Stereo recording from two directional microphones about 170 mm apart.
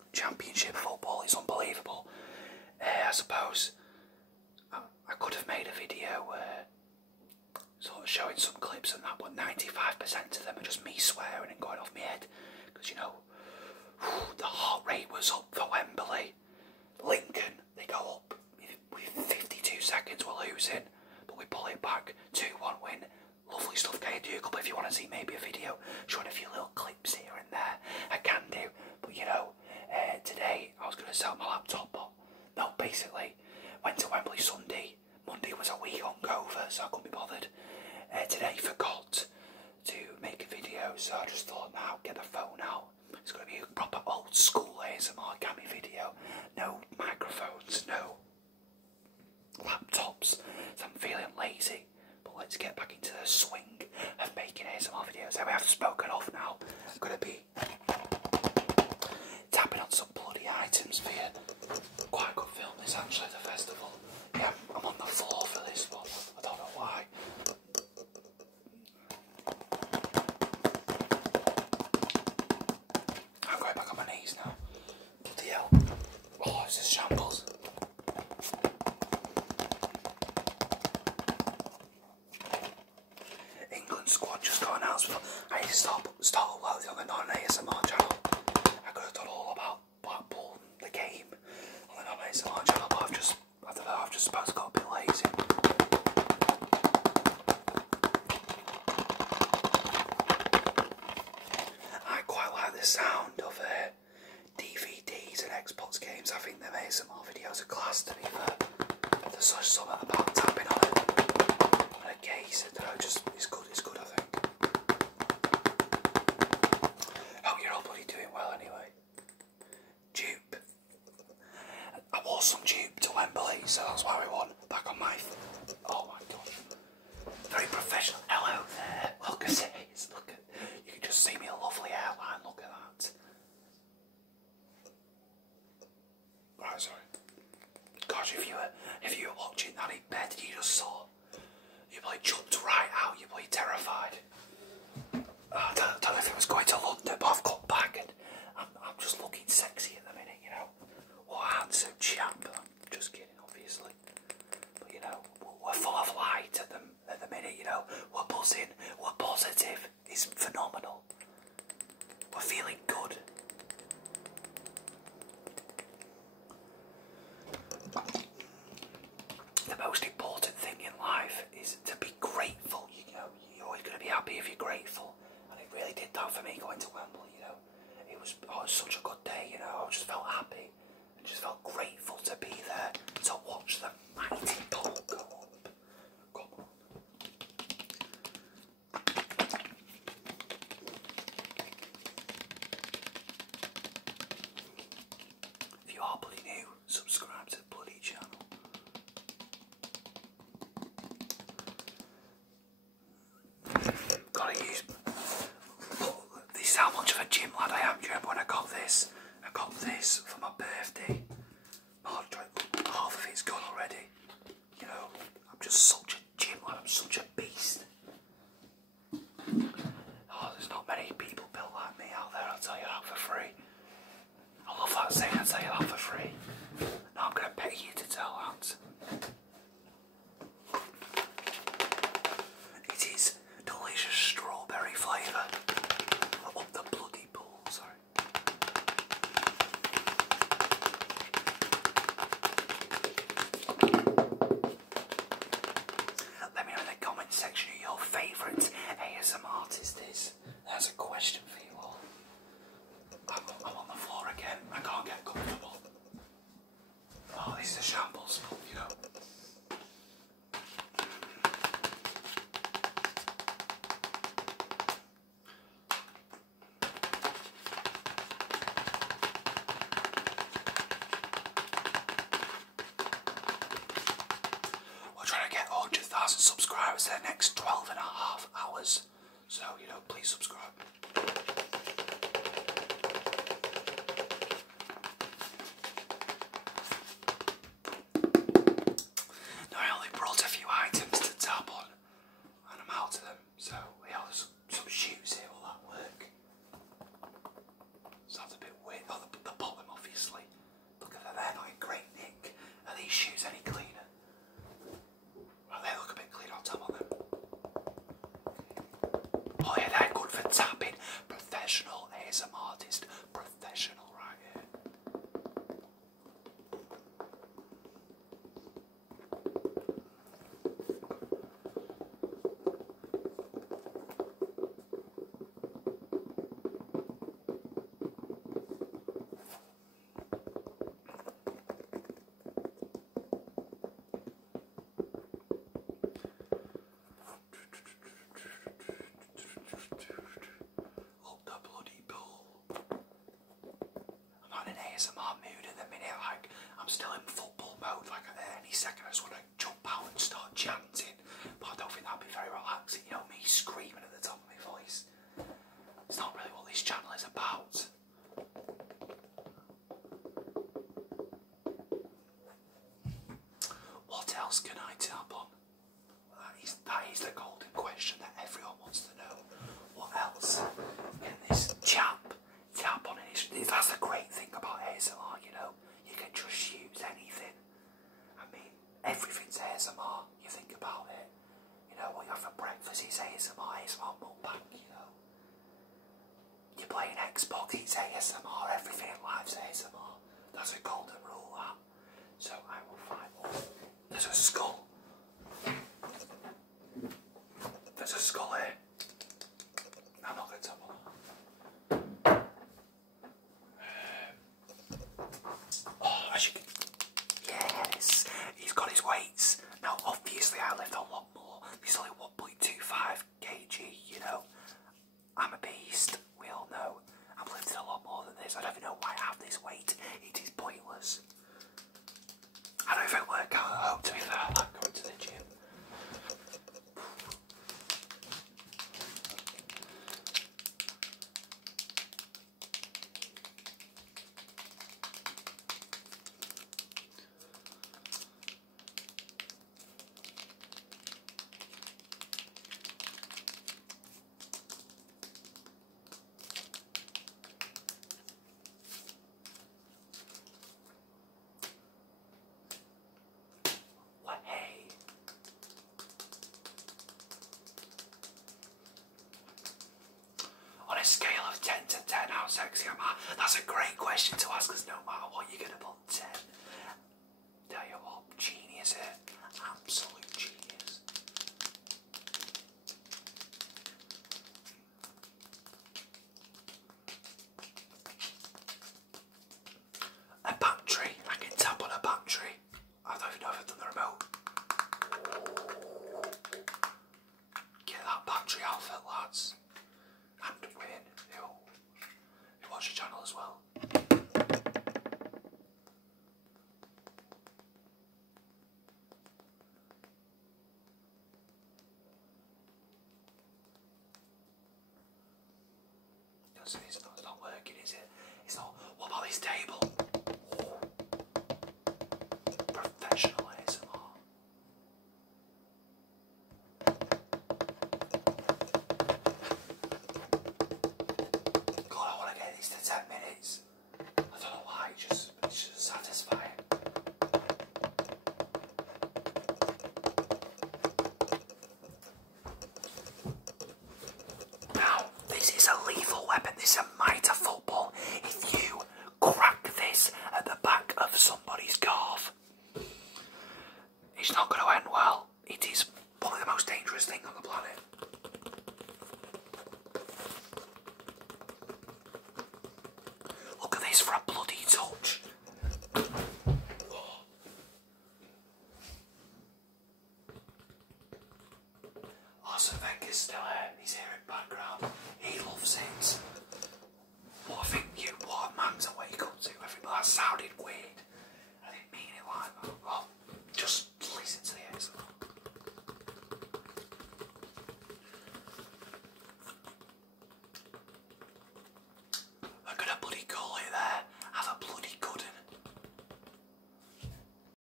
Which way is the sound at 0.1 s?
Centre (ahead or behind).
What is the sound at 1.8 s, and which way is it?
Whispering, centre (ahead or behind).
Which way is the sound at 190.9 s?
20° right (ahead or behind).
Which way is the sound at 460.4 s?
Centre (ahead or behind).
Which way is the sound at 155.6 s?
10° right (ahead or behind).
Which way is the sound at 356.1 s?
10° left (ahead or behind).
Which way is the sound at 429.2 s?
5° right (ahead or behind).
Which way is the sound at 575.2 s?
5° left (ahead or behind).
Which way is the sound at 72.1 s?
5° right (ahead or behind).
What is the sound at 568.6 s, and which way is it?
Whispering, 20° left (ahead or behind).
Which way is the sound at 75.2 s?
50° right (ahead or behind).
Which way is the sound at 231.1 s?
5° left (ahead or behind).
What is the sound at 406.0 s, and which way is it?
Whispering, 50° left (ahead or behind).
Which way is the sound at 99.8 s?
25° right (ahead or behind).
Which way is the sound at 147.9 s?
15° right (ahead or behind).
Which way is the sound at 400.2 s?
10° left (ahead or behind).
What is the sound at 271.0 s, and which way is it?
Music, 5° left (ahead or behind).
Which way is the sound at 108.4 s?
10° right (ahead or behind).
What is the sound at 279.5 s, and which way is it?
Whispering, 5° left (ahead or behind).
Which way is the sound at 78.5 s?
10° right (ahead or behind).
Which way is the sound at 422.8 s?
10° left (ahead or behind).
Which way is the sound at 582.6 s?
5° left (ahead or behind).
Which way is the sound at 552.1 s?
10° right (ahead or behind).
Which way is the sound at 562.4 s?
20° right (ahead or behind).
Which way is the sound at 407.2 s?
15° right (ahead or behind).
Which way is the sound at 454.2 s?
10° right (ahead or behind).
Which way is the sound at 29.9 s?
15° right (ahead or behind).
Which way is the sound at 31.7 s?
15° right (ahead or behind).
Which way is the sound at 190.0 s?
5° left (ahead or behind).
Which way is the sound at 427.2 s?
Centre (ahead or behind).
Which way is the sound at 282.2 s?
5° right (ahead or behind).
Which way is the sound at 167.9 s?
25° right (ahead or behind).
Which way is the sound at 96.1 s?
30° right (ahead or behind).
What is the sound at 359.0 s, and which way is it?
Tap, 5° right (ahead or behind).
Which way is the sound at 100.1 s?
15° right (ahead or behind).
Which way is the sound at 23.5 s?
Centre (ahead or behind).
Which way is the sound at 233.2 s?
Centre (ahead or behind).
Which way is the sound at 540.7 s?
10° right (ahead or behind).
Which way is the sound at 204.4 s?
5° left (ahead or behind).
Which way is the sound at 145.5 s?
15° right (ahead or behind).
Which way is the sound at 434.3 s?
5° right (ahead or behind).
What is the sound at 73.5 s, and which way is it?
Whispering, 15° right (ahead or behind).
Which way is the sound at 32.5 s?
20° right (ahead or behind).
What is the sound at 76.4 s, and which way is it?
Whispering, 65° right (ahead or behind).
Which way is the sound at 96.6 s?
20° right (ahead or behind).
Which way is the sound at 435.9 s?
5° right (ahead or behind).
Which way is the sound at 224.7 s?
10° right (ahead or behind).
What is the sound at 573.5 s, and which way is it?
Whispering, centre (ahead or behind).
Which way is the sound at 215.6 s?
Centre (ahead or behind).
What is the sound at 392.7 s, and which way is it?
Whispering, 10° right (ahead or behind).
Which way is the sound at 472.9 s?
15° right (ahead or behind).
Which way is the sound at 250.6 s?
30° right (ahead or behind).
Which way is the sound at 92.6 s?
20° right (ahead or behind).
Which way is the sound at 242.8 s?
5° left (ahead or behind).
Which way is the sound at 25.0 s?
Centre (ahead or behind).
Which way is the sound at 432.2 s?
10° right (ahead or behind).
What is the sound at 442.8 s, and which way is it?
Typing, 10° right (ahead or behind).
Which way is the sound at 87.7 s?
20° right (ahead or behind).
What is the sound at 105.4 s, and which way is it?
Whispering, centre (ahead or behind).